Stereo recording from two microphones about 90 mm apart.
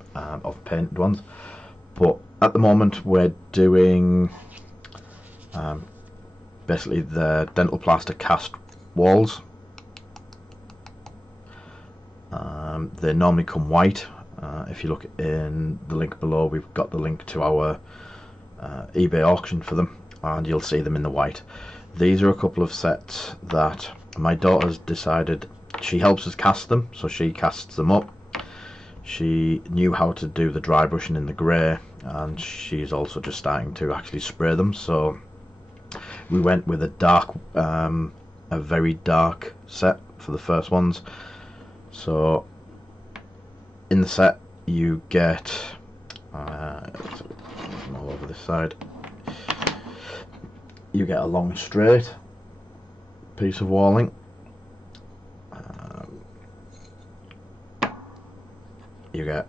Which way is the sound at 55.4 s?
5° left (ahead or behind).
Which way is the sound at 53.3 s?
10° left (ahead or behind).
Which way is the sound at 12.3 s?
5° left (ahead or behind).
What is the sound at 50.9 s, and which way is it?
Speech, 15° left (ahead or behind).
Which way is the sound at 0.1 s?
5° left (ahead or behind).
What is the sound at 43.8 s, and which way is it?
Speech, 10° left (ahead or behind).